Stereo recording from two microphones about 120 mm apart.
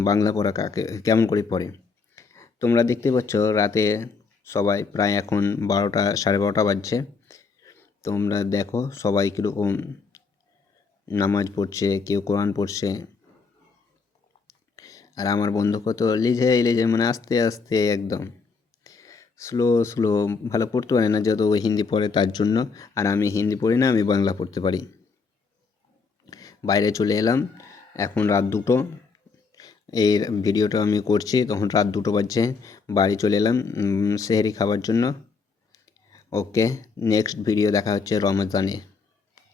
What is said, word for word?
বাংলা পড়া কাকে কেমন করে পড়ে। তোমরা দেখতে পাচ্ছ রাতে সবাই প্রায় এখন বারোটা সাড়ে বারোটা বাজছে। তোমরা দেখো সবাই কীরকম নামাজ পড়ছে, কেউ কোরআন পড়ছে। আর আমার বন্ধুকে তো লিঝে লিঝে মানে আস্তে আস্তে একদম স্লো স্লো ভালো পড়তে পারে না, যেহেতু ওই হিন্দি পড়ে তার জন্য। আর আমি হিন্দি পড়ি না, আমি বাংলা পড়তে পারি। বাইরে চলে এলাম, এখন রাত দুটো, এই ভিডিওটা আমি করছি তখন রাত দুটো বাজছে। বাড়ি চলে এলাম সেহরি খাওয়ার জন্য। ওকে, নেক্সট ভিডিও দেখা হচ্ছে রমজানে।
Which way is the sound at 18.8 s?
25° left (ahead or behind).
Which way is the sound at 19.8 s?
25° left (ahead or behind).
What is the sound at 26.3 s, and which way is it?
Speech, 30° left (ahead or behind).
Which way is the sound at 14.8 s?
30° left (ahead or behind).